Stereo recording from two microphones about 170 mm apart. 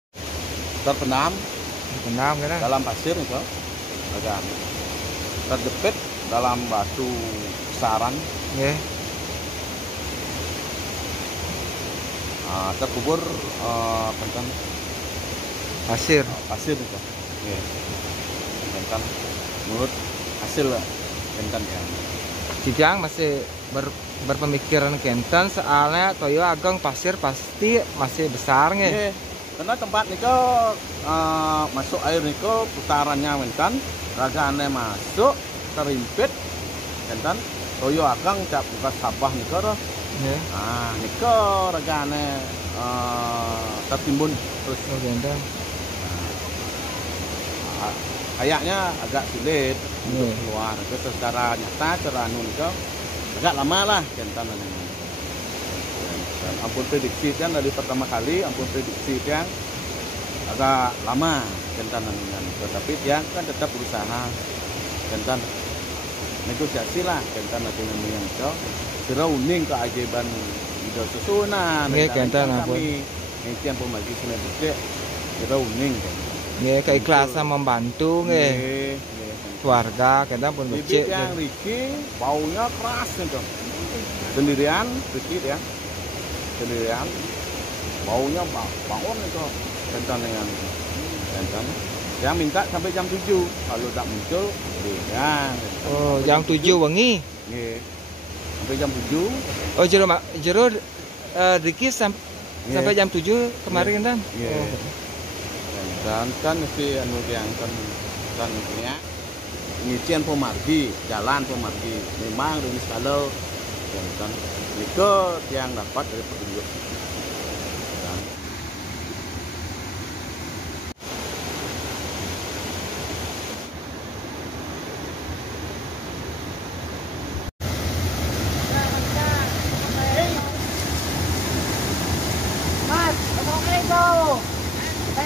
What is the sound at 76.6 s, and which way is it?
Speech, 35° right (ahead or behind).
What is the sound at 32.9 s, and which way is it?
Speech, 5° left (ahead or behind).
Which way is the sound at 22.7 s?
25° right (ahead or behind).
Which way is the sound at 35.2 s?
5° left (ahead or behind).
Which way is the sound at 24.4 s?
25° right (ahead or behind).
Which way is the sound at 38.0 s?
Centre (ahead or behind).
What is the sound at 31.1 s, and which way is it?
Speech, 5° left (ahead or behind).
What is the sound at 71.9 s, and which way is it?
Speech, 30° right (ahead or behind).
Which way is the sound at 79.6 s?
30° right (ahead or behind).